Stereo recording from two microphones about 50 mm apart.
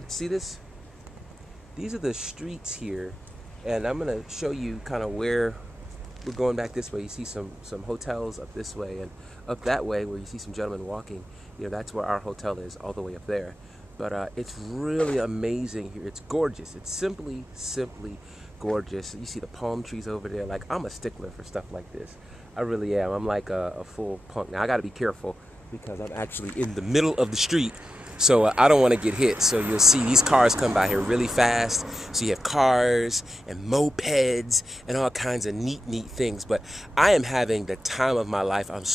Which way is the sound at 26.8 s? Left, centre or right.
Centre.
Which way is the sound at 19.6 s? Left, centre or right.
Centre.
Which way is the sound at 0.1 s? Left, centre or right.
Centre.